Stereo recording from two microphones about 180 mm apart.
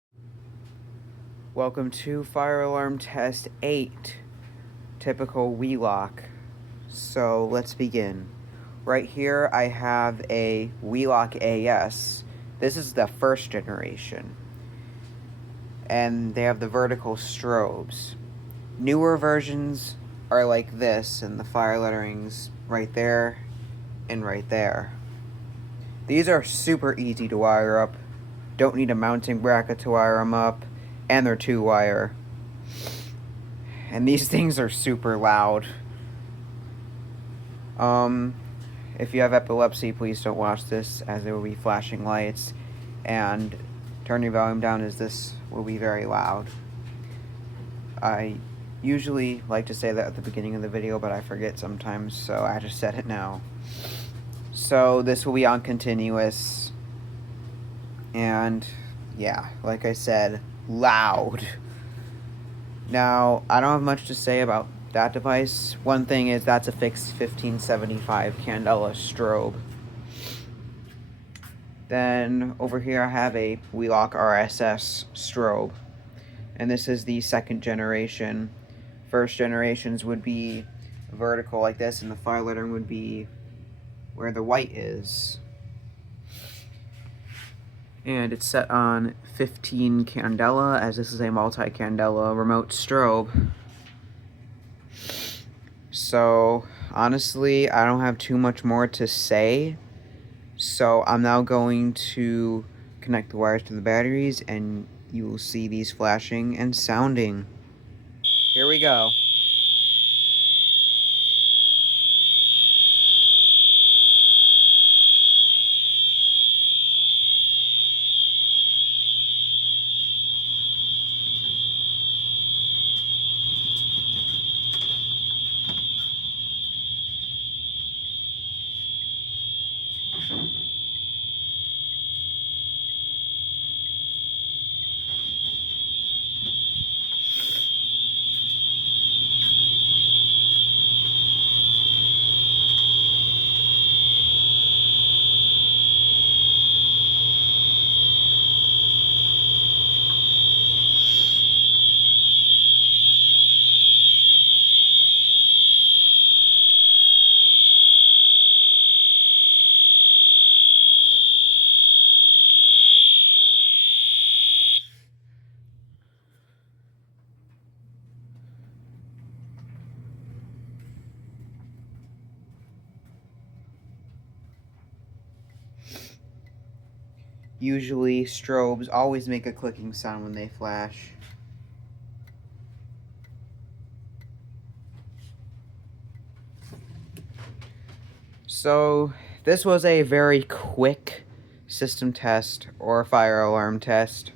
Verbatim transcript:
Welcome to fire alarm test eight, typical Wheelock. So let's begin. Right here I have a Wheelock A S. This is the first generation. And they have the vertical strobes. Newer versions are like this, and the fire lettering's right there and right there. These are super easy to wire up. Don't need a mounting bracket to wire them up. And they're two wire. And these things are super loud. Um, if you have epilepsy, please don't watch this, as there will be flashing lights. And turn your volume down, as this will be very loud. I usually like to say that at the beginning of the video, but I forget sometimes, so I just said it now. So this will be on continuous. And yeah, like I said, loud. Now, I don't have much to say about that device. One thing is that's a fixed fifteen seventy-five Candela strobe. Then over here I have a Wheelock R S S strobe. And this is the second generation. First generations would be vertical like this, and the fire lettering would be where the white is. And it's set on fifteen Candela, as this is a multi-Candela remote strobe. So, honestly, I don't have too much more to say. So, I'm now going to connect the wires to the batteries, and you will see these flashing and sounding. Here we go. Usually, strobes always make a clicking sound when they flash. So, this was a very quick system test or fire alarm test.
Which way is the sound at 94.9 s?
Centre (ahead or behind).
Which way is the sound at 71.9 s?
10° right (ahead or behind).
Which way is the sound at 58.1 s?
15° right (ahead or behind).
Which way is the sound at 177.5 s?
5° right (ahead or behind).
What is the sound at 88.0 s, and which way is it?
Speech, 10° right (ahead or behind).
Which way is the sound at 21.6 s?
15° right (ahead or behind).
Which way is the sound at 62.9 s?
15° right (ahead or behind).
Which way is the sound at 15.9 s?
10° right (ahead or behind).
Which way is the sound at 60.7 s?
Centre (ahead or behind).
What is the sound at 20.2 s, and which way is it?
Speech, 20° right (ahead or behind).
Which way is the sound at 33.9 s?
10° right (ahead or behind).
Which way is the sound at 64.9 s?
10° right (ahead or behind).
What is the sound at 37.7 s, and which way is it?
Speech, 10° right (ahead or behind).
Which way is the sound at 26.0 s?
15° right (ahead or behind).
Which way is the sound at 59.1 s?
25° right (ahead or behind).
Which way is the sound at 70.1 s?
5° right (ahead or behind).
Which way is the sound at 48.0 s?
10° right (ahead or behind).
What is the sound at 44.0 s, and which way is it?
Speech, 10° right (ahead or behind).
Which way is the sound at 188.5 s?
10° right (ahead or behind).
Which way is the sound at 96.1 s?
5° right (ahead or behind).